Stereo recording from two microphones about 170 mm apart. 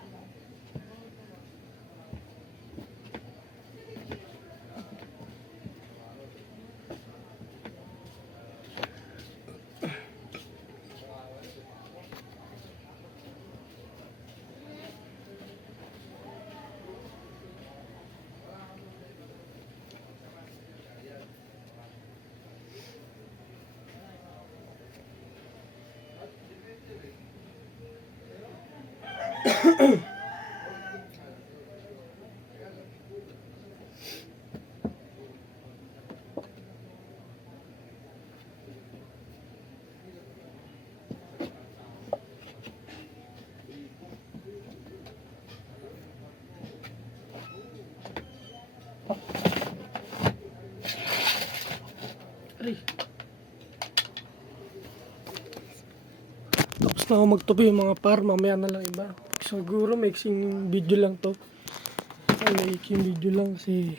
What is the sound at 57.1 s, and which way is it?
Speech, 45° right (ahead or behind).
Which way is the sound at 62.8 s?
35° right (ahead or behind).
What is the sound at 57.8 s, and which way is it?
Speech, 50° right (ahead or behind).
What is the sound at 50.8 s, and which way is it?
Wood, 30° left (ahead or behind).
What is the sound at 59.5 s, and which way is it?
Speech, 15° right (ahead or behind).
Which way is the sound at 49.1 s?
30° left (ahead or behind).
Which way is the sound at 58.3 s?
30° right (ahead or behind).